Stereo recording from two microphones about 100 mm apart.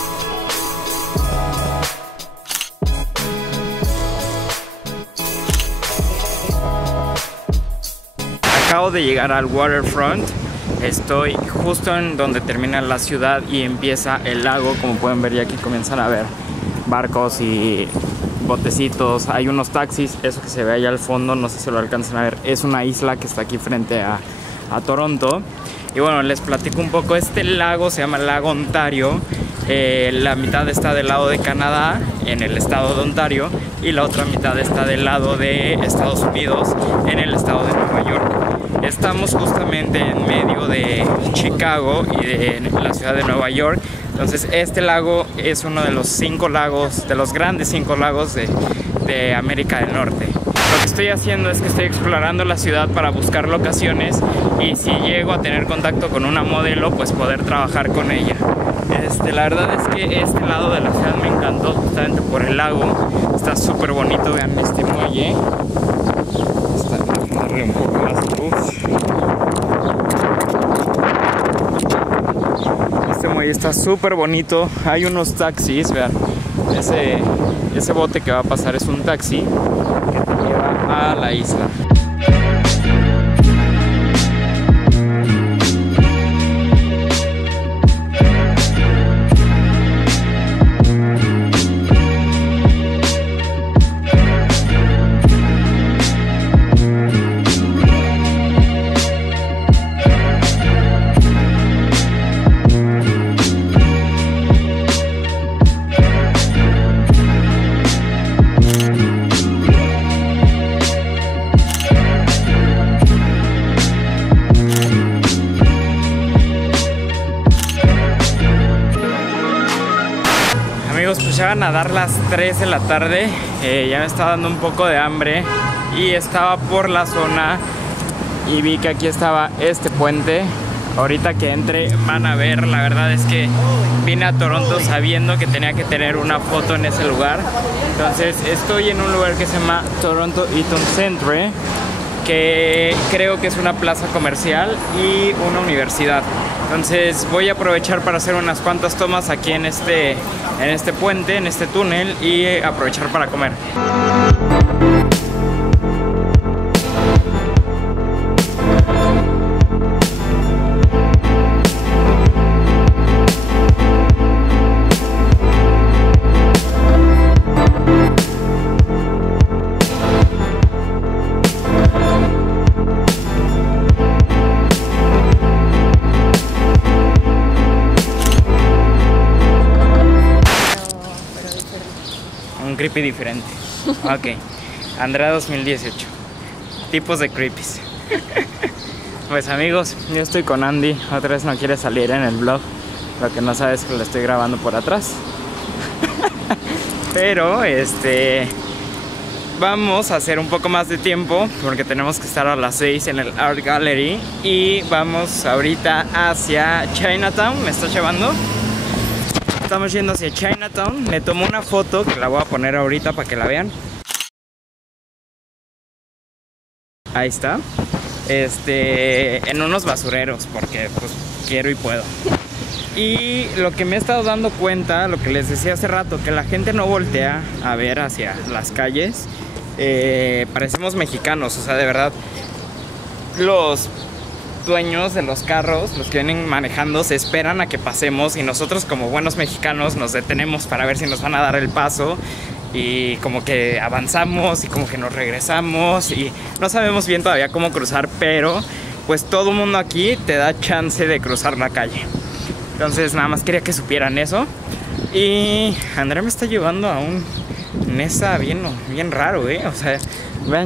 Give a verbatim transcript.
Acabo de llegar al waterfront. Estoy justo en donde termina la ciudad y empieza el lago. Como pueden ver, ya aquí comienzan a ver barcos y botecitos. Hay unos taxis. Eso que se ve allá al fondo, no sé si lo alcanzan a ver, es una isla que está aquí frente a, a Toronto. Y bueno, les platico un poco. Este lago se llama Lago Ontario. Eh, la mitad está del lado de Canadá, en el estado de Ontario, y la otra mitad está del lado de Estados Unidos, en el estado de Nueva York. Estamos justamente en medio de Chicago y de la ciudad de Nueva York. Entonces este lago es uno de los cinco lagos, de los grandes cinco lagos de, de América del Norte. Lo que estoy haciendo es que estoy explorando la ciudad para buscar locaciones y si llego a tener contacto con una modelo, pues poder trabajar con ella. Este, la verdad es que este lado de la ciudad me encantó justamente por el lago. Está súper bonito, vean este muelle. Está, vamos a darle un poco más de luz. Este muelle está súper bonito. Hay unos taxis, vean. Ese, ese bote que va a pasar es un taxi que te lleva a la isla. Pues ya van a dar las tres de la tarde, eh, ya me estaba dando un poco de hambre y estaba por la zona y vi que aquí estaba este puente. Ahorita que entre van a ver, la verdad es que vine a Toronto sabiendo que tenía que tener una foto en ese lugar. Entonces estoy en un lugar que se llama Toronto Eaton Centre, que creo que es una plaza comercial y una universidad. Entonces voy a aprovechar para hacer unas cuantas tomas aquí en este, en este puente, en este túnel, y aprovechar para comer. Creepy diferente. Ok. Andrea dos mil dieciocho. Tipos de creepies. Pues amigos, yo estoy con Andy. Otra vez no quiere salir en el vlog. Lo que no sabe es que lo estoy grabando por atrás. Pero este vamos a hacer un poco más de tiempo porque tenemos que estar a las seis en el Art Gallery. Y vamos ahorita hacia Chinatown. ¿Me está llevando? Estamos yendo hacia Chinatown. Me tomó una foto que la voy a poner ahorita para que la vean. Ahí está. Este, en unos basureros porque pues quiero y puedo. Y lo que me he estado dando cuenta, lo que les decía hace rato, que la gente no voltea a ver hacia las calles. Eh, parecemos mexicanos, o sea, de verdad. Los dueños de los carros, los que vienen manejando, se esperan a que pasemos y nosotros como buenos mexicanos nos detenemos para ver si nos van a dar el paso y como que avanzamos y como que nos regresamos y no sabemos bien todavía cómo cruzar, pero pues todo el mundo aquí te da chance de cruzar la calle. Entonces nada más quería que supieran eso. Y Andrea me está llevando a un Nesa bien, bien raro, eh, o sea, vean.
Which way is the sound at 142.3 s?
5° left (ahead or behind).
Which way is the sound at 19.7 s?
5° left (ahead or behind).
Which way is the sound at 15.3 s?
10° left (ahead or behind).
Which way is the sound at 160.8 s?
Centre (ahead or behind).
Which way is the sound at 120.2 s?
Centre (ahead or behind).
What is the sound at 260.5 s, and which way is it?
Speech, 15° right (ahead or behind).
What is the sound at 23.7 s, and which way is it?
Speech, 35° left (ahead or behind).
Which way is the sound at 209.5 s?
20° right (ahead or behind).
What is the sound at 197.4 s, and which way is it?
Speech, centre (ahead or behind).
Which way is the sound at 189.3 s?
5° right (ahead or behind).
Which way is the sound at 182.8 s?
5° left (ahead or behind).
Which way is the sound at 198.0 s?
10° left (ahead or behind).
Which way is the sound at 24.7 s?
55° left (ahead or behind).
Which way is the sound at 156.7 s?
Centre (ahead or behind).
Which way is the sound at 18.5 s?
15° left (ahead or behind).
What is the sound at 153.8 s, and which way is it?
Music, centre (ahead or behind).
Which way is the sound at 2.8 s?
Centre (ahead or behind).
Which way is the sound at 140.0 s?
55° left (ahead or behind).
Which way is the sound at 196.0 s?
15° left (ahead or behind).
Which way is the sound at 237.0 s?
5° right (ahead or behind).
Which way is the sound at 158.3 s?
Centre (ahead or behind).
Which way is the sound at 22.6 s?
25° left (ahead or behind).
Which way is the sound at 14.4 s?
25° left (ahead or behind).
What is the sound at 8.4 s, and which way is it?
Speech, centre (ahead or behind).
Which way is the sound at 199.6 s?
Centre (ahead or behind).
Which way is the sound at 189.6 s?
Centre (ahead or behind).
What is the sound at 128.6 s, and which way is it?
Speech, 10° left (ahead or behind).